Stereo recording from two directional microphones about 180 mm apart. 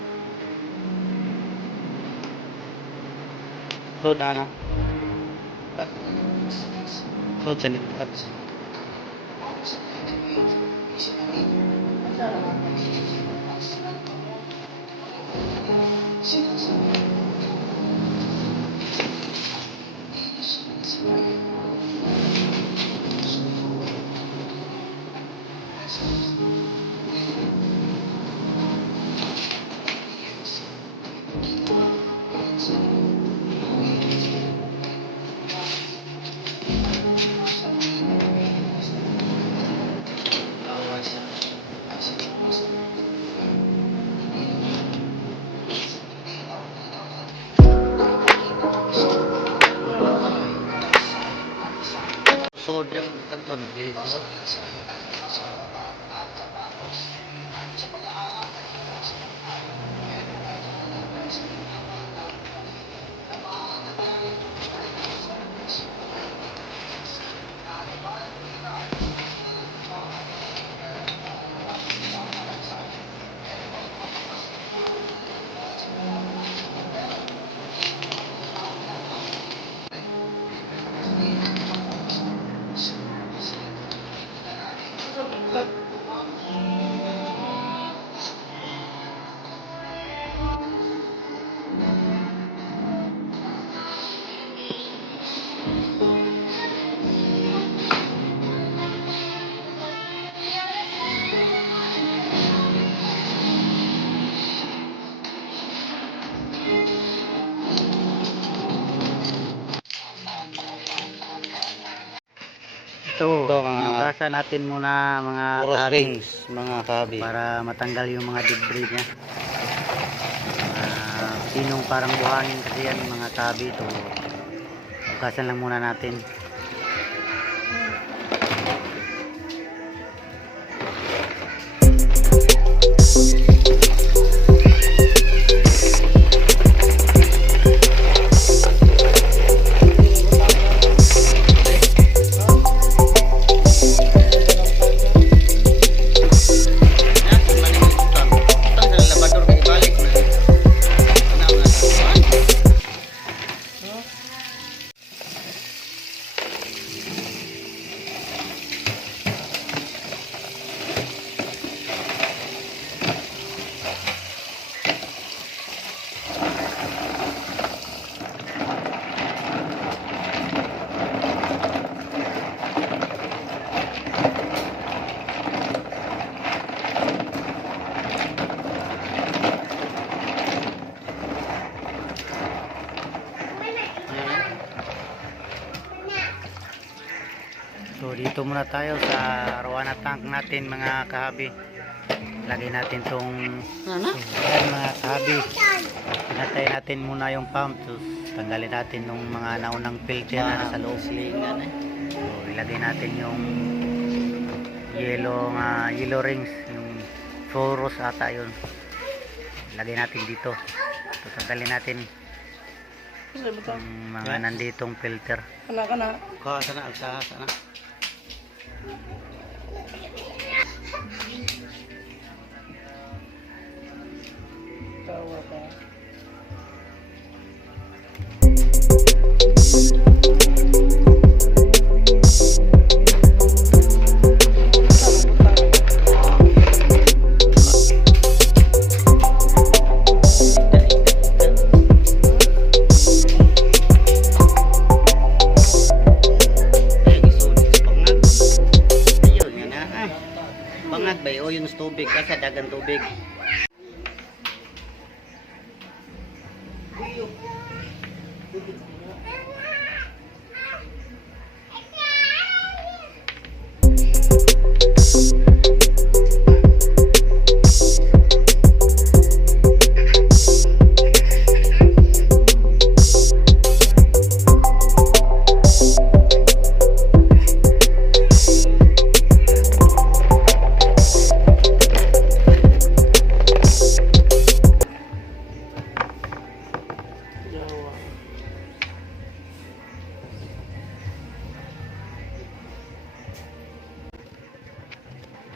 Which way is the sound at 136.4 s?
Centre (ahead or behind).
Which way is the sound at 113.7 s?
Centre (ahead or behind).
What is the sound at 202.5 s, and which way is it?
Speech, centre (ahead or behind).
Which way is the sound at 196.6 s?
Centre (ahead or behind).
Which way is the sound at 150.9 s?
Centre (ahead or behind).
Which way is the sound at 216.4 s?
5° left (ahead or behind).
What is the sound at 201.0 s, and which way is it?
Speech, 15° left (ahead or behind).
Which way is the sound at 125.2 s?
Centre (ahead or behind).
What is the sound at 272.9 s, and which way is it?
Music, centre (ahead or behind).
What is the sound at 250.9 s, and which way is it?
Speech, 5° left (ahead or behind).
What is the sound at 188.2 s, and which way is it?
Speech, centre (ahead or behind).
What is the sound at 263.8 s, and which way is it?
Music, centre (ahead or behind).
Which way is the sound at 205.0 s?
Centre (ahead or behind).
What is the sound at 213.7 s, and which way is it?
Speech, centre (ahead or behind).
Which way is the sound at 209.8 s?
Centre (ahead or behind).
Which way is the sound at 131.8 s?
Centre (ahead or behind).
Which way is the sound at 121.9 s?
Centre (ahead or behind).